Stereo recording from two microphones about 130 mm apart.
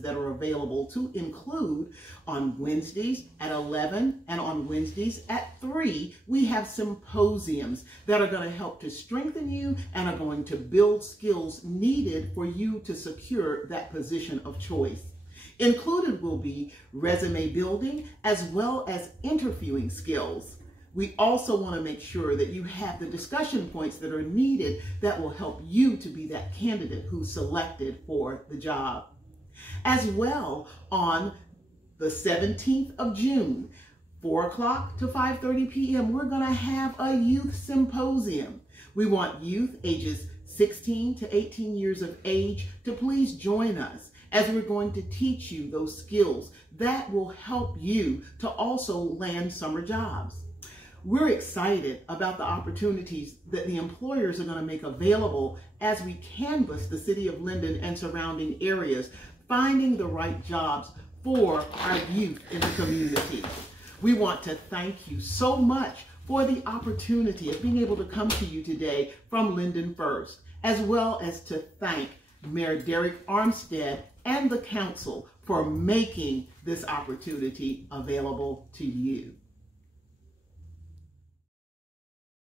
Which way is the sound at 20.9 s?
15° left (ahead or behind).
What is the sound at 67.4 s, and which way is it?
Speech, 15° left (ahead or behind).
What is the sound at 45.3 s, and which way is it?
Speech, 15° left (ahead or behind).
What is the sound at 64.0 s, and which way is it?
Speech, 15° left (ahead or behind).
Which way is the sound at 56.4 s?
15° left (ahead or behind).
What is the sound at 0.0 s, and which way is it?
Speech, 15° left (ahead or behind).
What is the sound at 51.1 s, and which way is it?
Speech, 15° left (ahead or behind).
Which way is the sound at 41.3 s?
15° left (ahead or behind).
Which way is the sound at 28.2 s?
15° left (ahead or behind).